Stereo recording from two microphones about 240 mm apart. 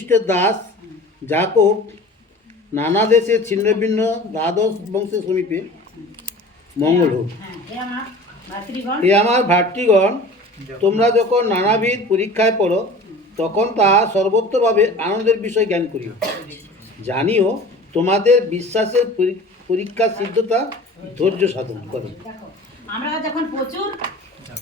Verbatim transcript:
দাস জাকব নানা দেশে ছিন্ন ভিন্ন দ্বাদশ বংশের সমীপে মঙ্গল হোক। এ আমার ভাতৃগণ, তোমরা যখন নানাবিধ পরীক্ষায় পড়ো তখন তা সর্বত্রভাবে আনন্দের বিষয় জ্ঞান করিও। জানিও তোমাদের বিশ্বাসের পরীক্ষা সিদ্ধতা ধৈর্য সাধন করে। আমরা যখন প্রচুর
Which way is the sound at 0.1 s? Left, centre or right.
Centre.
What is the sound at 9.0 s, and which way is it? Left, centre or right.
Speech, right.